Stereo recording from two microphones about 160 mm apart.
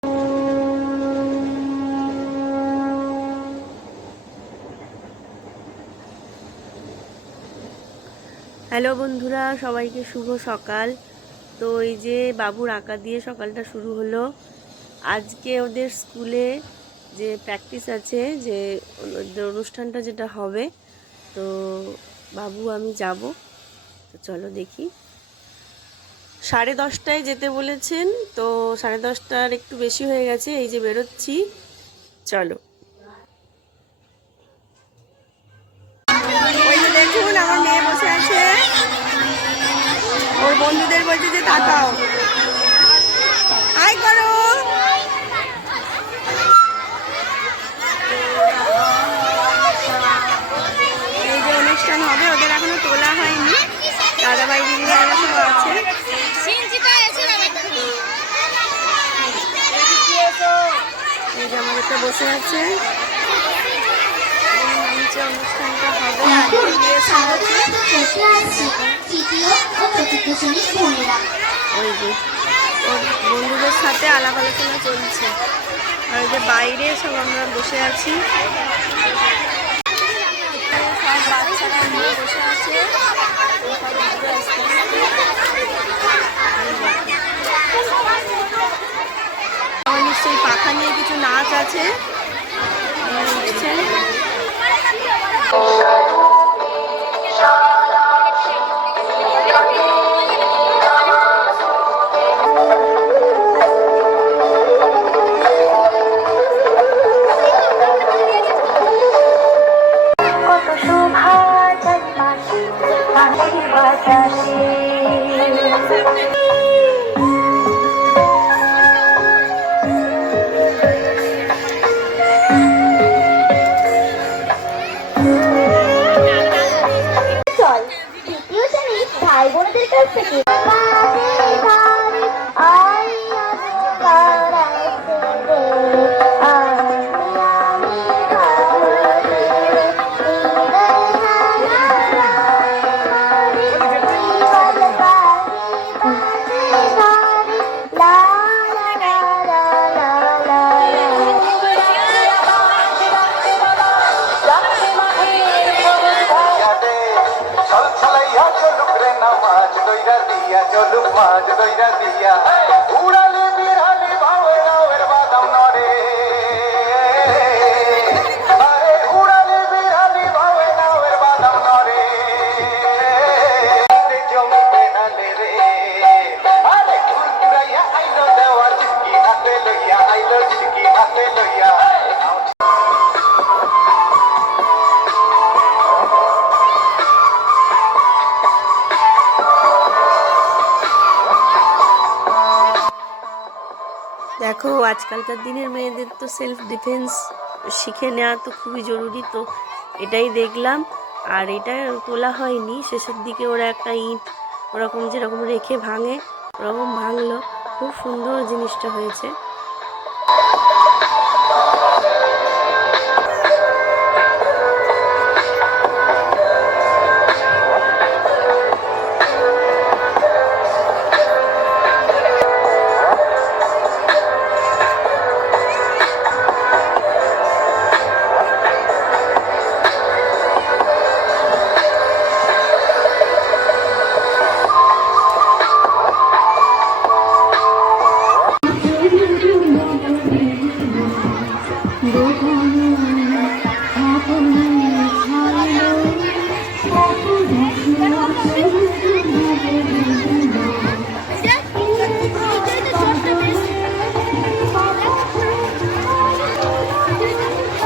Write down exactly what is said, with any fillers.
Hello বন্ধুরা, সবাইকে শুভ সকাল। তো এই যে বাবুর আঁকা দিয়ে সকালটা শুরু হলো। আজকে ওদের স্কুলে যে প্র্যাকটিস আছে, যে অনুষ্ঠানটা যেটা হবে, তো বাবু আমি যাব। তো চলো দেখি। সাড়ে দশটায় যেতে বলেছেন, তো সাড়ে দশটার একটু বেশি হয়ে গেছে। এই যে বেরোচ্ছি, চলো। দেখুন আমার মেয়ে বসে আছে, ওর বন্ধুদের বলছে যে তাকাও, হাই করো। এই যে অনুষ্ঠান হবে, ওদের এখনো তোলা হয়নি, দাদা ভাই দিদিরা সব আছে। এই যে আমাদেরটা বসে আছে, অনুষ্ঠানটা হবে। ওই যে বন্ধুদের সাথে আলাপ আলোচনা চলছে, আর ওই যে বাইরে সব আমরা বসে আছি, সব বাচ্চারা নিয়ে বসে আছে। নিশ্চয়ই পাখা নিয়ে কিছু নাচ আছে, দেখছেন। দেখো, আজকালকার দিনের মেয়েদের তো সেলফ ডিফেন্স শিখে নেওয়া তো খুবই জরুরি। তো এটাই দেখলাম, আর এটা তোলা হয়নি। শেষের দিকে ওরা একটা ইঁট ওরকম যেরকম রেখে ভাঙে, ওরকম ভাঙলো। খুব সুন্দর জিনিসটা হয়েছে।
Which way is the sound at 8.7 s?
5° right (ahead or behind).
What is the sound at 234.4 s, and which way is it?
Music, 15° left (ahead or behind).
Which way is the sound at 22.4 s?
Centre (ahead or behind).